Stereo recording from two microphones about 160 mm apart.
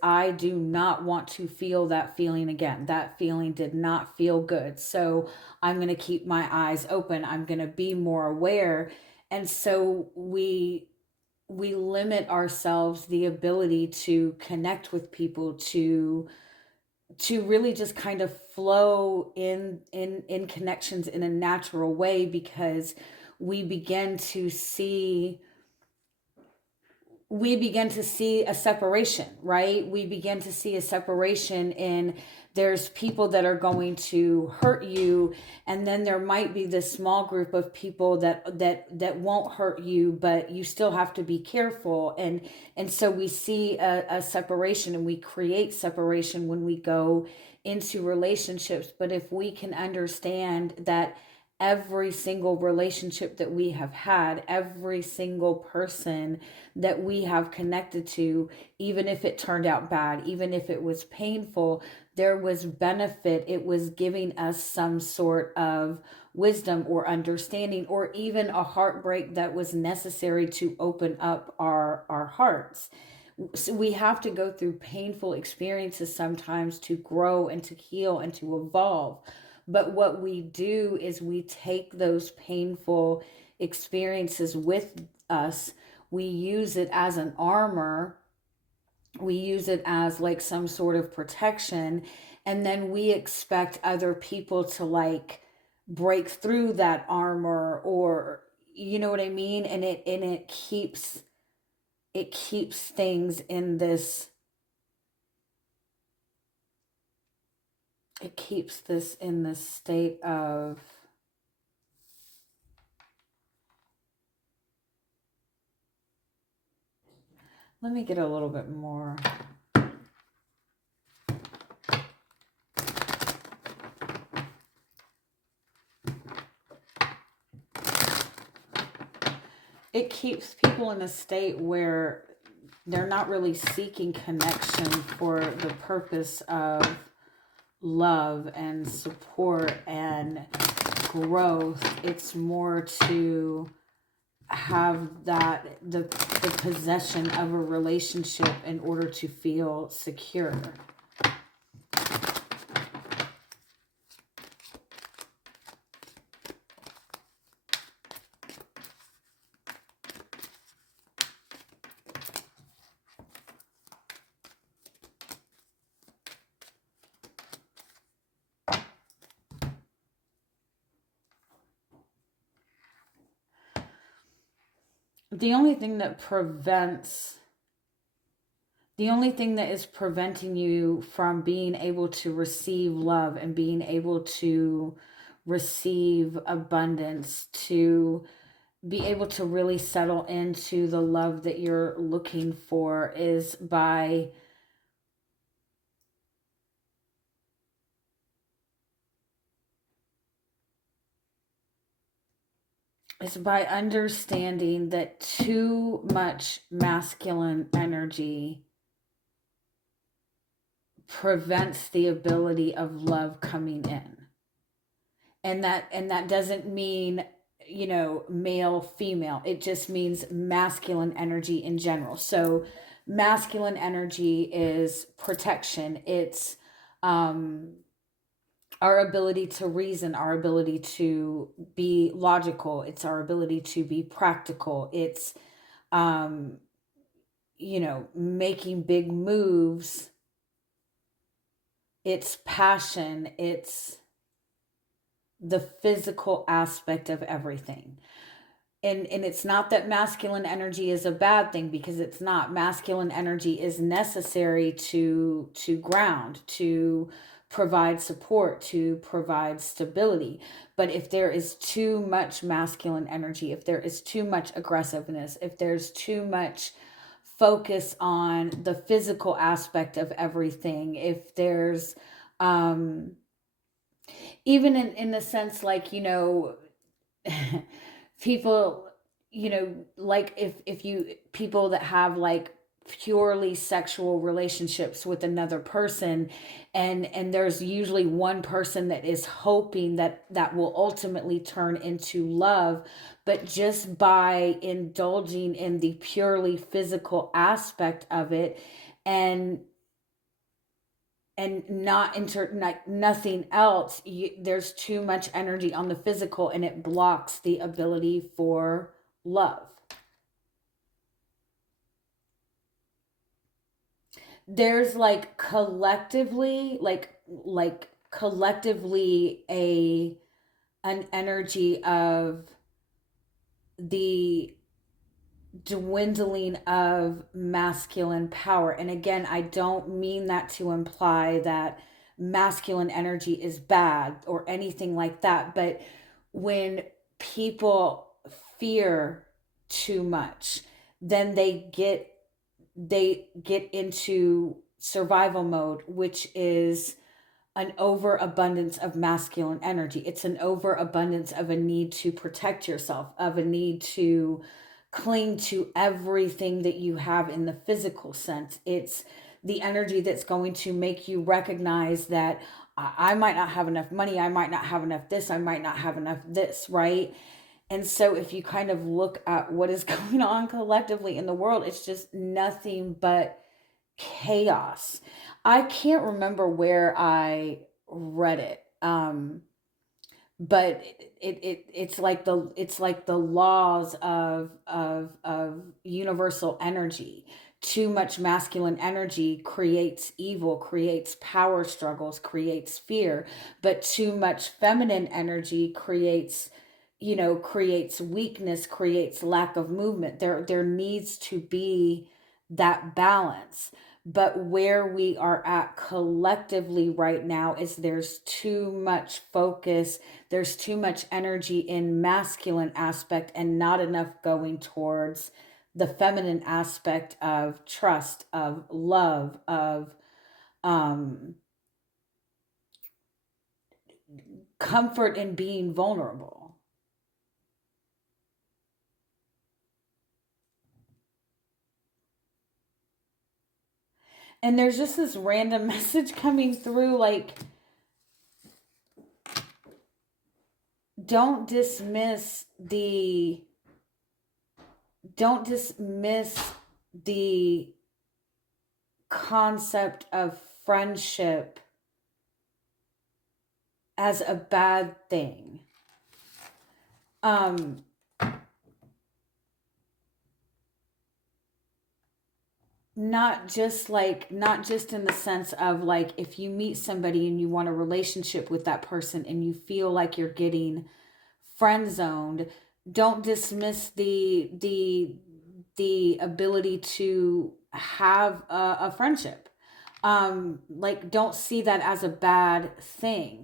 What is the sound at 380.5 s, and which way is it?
A woman's voice, 30° right (ahead or behind).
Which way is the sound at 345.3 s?
35° right (ahead or behind).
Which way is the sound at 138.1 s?
30° right (ahead or behind).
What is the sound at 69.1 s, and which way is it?
Speech, 35° right (ahead or behind).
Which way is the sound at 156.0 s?
Centre (ahead or behind).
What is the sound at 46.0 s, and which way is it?
A woman's voice, 30° right (ahead or behind).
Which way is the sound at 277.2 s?
40° right (ahead or behind).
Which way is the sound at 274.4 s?
40° right (ahead or behind).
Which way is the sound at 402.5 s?
35° right (ahead or behind).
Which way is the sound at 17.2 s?
35° right (ahead or behind).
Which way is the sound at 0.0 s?
35° right (ahead or behind).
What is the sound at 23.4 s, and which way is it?
Speech, 40° right (ahead or behind).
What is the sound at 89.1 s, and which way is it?
Speech, 35° right (ahead or behind).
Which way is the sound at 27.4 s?
40° right (ahead or behind).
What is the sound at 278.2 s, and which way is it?
Speech, 45° right (ahead or behind).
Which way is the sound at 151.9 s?
10° left (ahead or behind).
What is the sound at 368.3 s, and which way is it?
A woman's voice, 40° right (ahead or behind).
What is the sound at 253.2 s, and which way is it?
Speech, 35° right (ahead or behind).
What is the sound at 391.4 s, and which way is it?
Speech, 35° right (ahead or behind).